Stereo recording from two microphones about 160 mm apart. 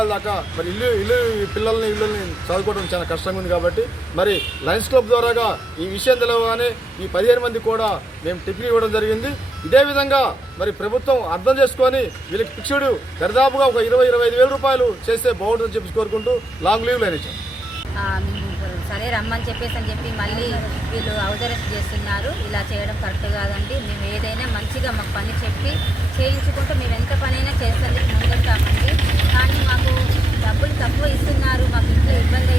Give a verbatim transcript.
దాకా మరి ఇల్లు ఇల్లు పిల్లల్ని ఇళ్ళని చదువుకోవడం చాలా కష్టంగా ఉంది కాబట్టి మరి లయన్స్ క్లబ్ ద్వారాగా ఈ విషయం తెలవగానే ఈ పదిహేను మంది కూడా మేము టిఫిన్ ఇవ్వడం జరిగింది. ఇదే విధంగా మరి ప్రభుత్వం అర్థం చేసుకొని వీళ్ళకి ఫిక్స్డ్ దరిదాపుగా ఒక ఇరవై ఇరవై ఐదు వేల రూపాయలు చేస్తే బాగుంటుందని చెప్పి కోరుకుంటూ లాంగ్ లీవ్ లైనిచ్చాం. సరే రమ్మని చెప్పేసి అని చెప్పి మళ్ళీ వీళ్ళు అవతరెస్ట్ చేస్తున్నారు. ఇలా చేయడం కరెక్ట్ కాదండి. మేము ఏదైనా మంచిగా మాకు పని చెప్పి చేయించుకుంటూ మేము ఎంత పనైనా చేస్తాం ముందుంటామండి. కానీ మాకు డబ్బులు తక్కువ ఇస్తున్నారు, మాకు ఇంట్లో ఇబ్బంది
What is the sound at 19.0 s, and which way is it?
Speech, centre (ahead or behind).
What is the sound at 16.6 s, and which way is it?
Speech, centre (ahead or behind).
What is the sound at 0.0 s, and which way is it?
A man's voice, 5° left (ahead or behind).